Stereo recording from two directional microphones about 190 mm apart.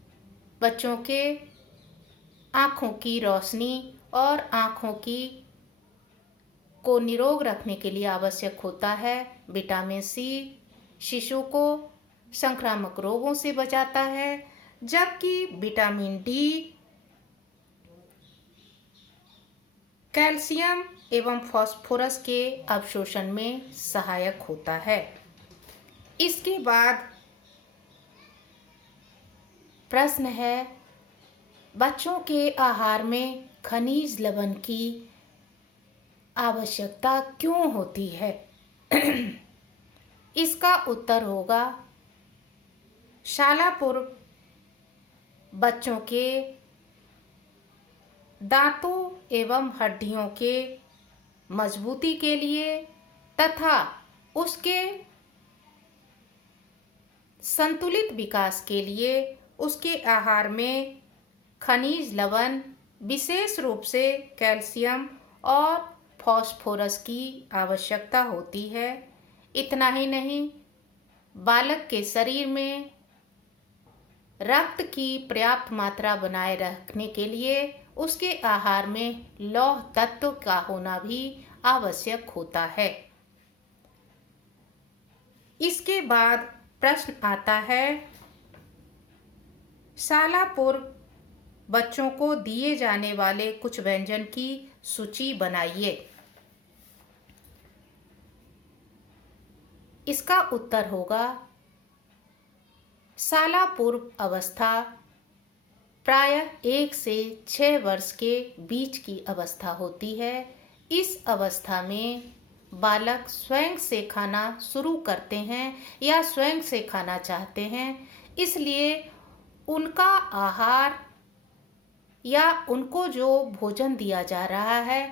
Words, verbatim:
बच्चों के आँखों की रोशनी और आँखों की को निरोग रखने के लिए आवश्यक होता है। विटामिन सी शिशु को संक्रामक रोगों से बचाता है, जबकि विटामिन डी कैल्शियम एवं फास्फोरस के अवशोषण में सहायक होता है। इसके बाद प्रश्न है, बच्चों के आहार में खनिज लवण की आवश्यकता क्यों होती है? इसका उत्तर होगा, शाला पूर्व बच्चों के दांतों एवं हड्डियों के मजबूती के लिए तथा उसके संतुलित विकास के लिए उसके आहार में खनिज लवण, विशेष रूप से कैल्शियम और फास्फोरस की आवश्यकता होती है। इतना ही नहीं, बालक के शरीर में रक्त की पर्याप्त मात्रा बनाए रखने के लिए उसके आहार में लौह तत्व का होना भी आवश्यक होता है। इसके बाद प्रश्न आता है, शाला पूर्व बच्चों को दिए जाने वाले कुछ व्यंजन की सूची बनाइए। इसका उत्तर होगा, शाला पूर्व अवस्था प्रायः एक से छह वर्ष के बीच की अवस्था होती है। इस अवस्था में बालक स्वयं से खाना शुरू करते हैं या स्वयं से खाना चाहते हैं, इसलिए उनका आहार या उनको जो भोजन दिया जा रहा है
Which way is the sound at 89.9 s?
15° left (ahead or behind).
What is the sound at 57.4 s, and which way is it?
A woman's voice, 10° left (ahead or behind).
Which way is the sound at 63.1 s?
10° left (ahead or behind).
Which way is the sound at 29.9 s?
10° left (ahead or behind).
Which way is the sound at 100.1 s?
10° left (ahead or behind).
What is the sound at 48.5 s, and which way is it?
A woman's voice, 15° left (ahead or behind).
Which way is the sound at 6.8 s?
10° left (ahead or behind).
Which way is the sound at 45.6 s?
10° left (ahead or behind).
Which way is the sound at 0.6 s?
10° left (ahead or behind).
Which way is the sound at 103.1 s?
10° left (ahead or behind).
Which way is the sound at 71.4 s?
10° left (ahead or behind).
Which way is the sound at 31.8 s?
10° left (ahead or behind).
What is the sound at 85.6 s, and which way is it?
Speech, 15° left (ahead or behind).